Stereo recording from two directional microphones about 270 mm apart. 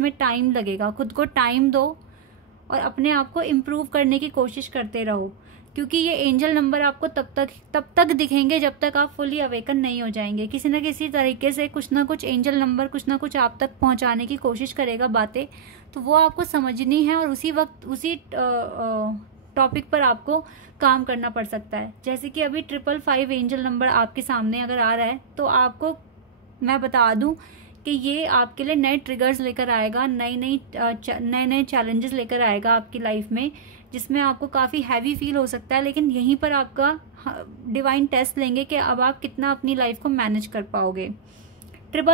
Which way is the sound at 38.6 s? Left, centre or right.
Right.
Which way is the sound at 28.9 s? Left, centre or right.
Right.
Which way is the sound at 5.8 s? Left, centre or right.
Right.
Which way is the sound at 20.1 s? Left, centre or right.
Right.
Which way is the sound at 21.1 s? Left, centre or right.
Right.